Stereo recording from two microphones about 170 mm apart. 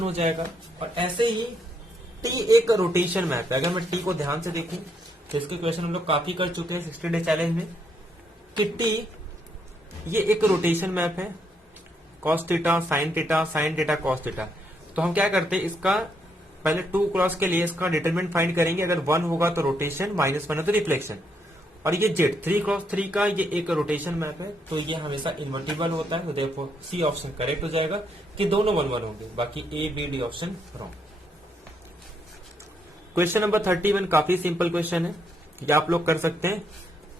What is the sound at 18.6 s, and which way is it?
Speech, 15° right (ahead or behind).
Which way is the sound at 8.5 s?
25° right (ahead or behind).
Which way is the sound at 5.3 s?
35° right (ahead or behind).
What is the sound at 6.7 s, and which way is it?
Speech, 5° right (ahead or behind).